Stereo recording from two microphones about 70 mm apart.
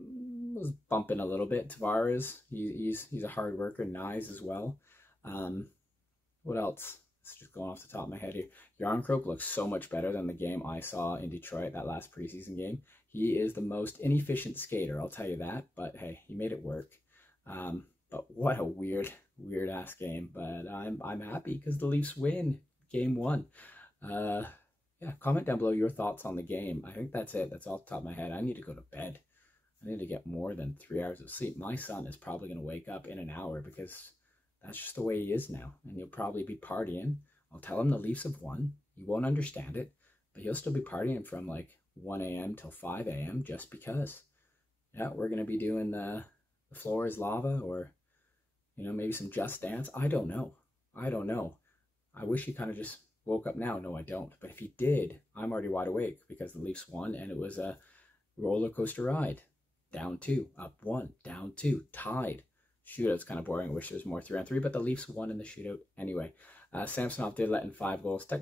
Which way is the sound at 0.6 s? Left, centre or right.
Left.